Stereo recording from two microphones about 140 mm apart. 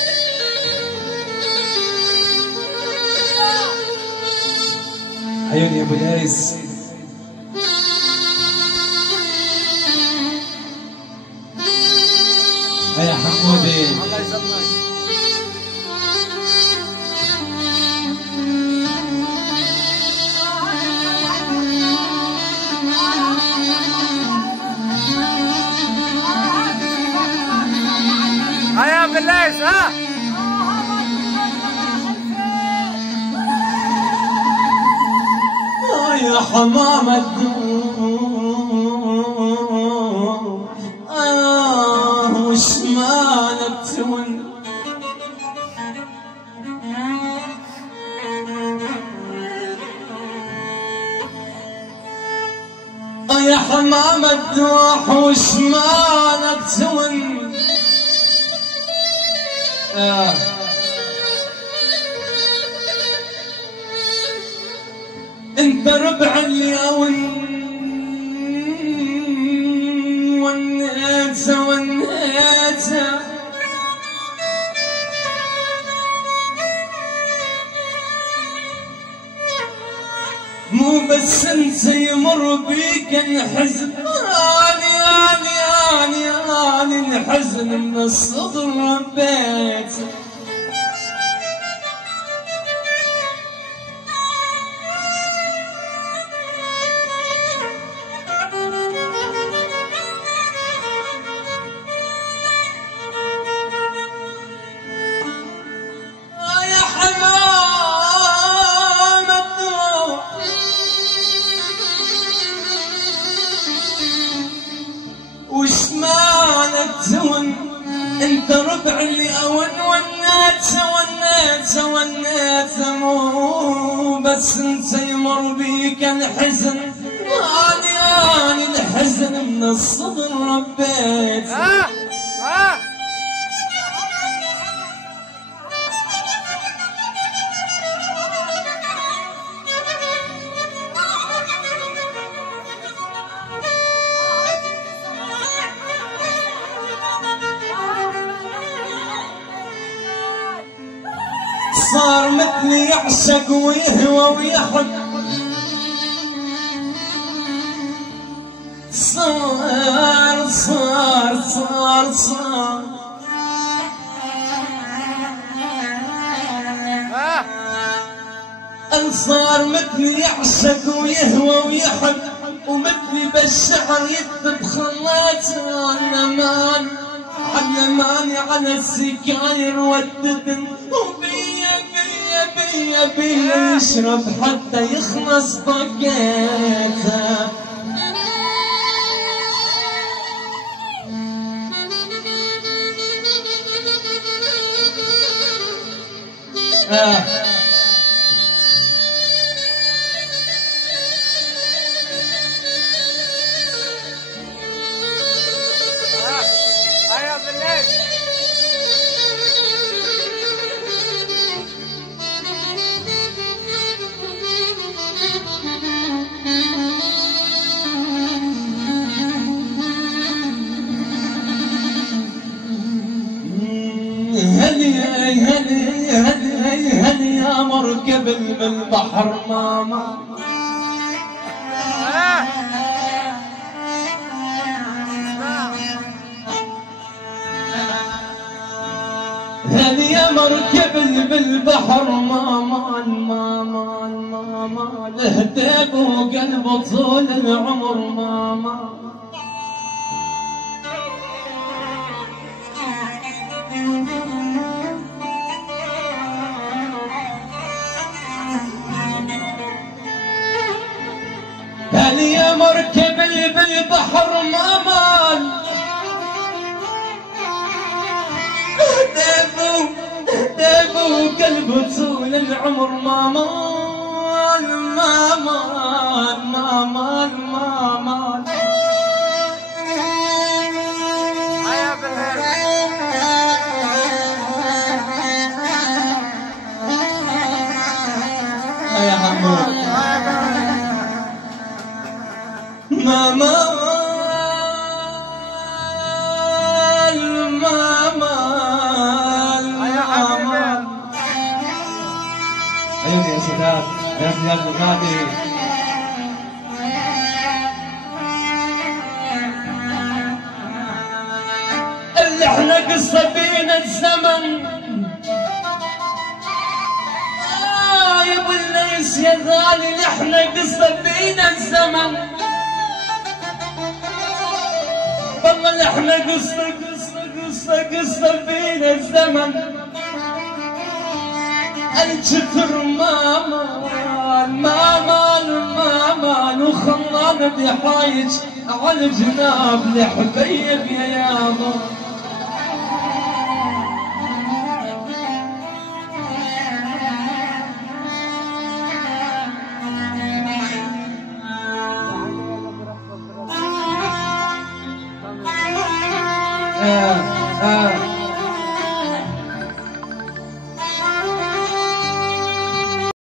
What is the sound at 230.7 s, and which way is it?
Music, 35° left (ahead or behind).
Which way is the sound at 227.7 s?
10° left (ahead or behind).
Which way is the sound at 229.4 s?
15° left (ahead or behind).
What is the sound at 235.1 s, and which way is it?
Music, 15° right (ahead or behind).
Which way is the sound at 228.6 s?
5° left (ahead or behind).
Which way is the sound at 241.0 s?
30° left (ahead or behind).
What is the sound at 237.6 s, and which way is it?
Music, 40° left (ahead or behind).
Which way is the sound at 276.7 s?
15° left (ahead or behind).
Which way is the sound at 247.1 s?
20° left (ahead or behind).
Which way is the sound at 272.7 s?
15° left (ahead or behind).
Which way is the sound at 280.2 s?
Centre (ahead or behind).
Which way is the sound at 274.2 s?
10° right (ahead or behind).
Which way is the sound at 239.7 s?
25° left (ahead or behind).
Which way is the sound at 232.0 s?
5° right (ahead or behind).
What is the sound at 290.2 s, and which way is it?
Music, 15° right (ahead or behind).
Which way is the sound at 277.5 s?
15° left (ahead or behind).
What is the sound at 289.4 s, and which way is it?
Music, centre (ahead or behind).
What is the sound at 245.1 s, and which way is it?
Speech, 35° left (ahead or behind).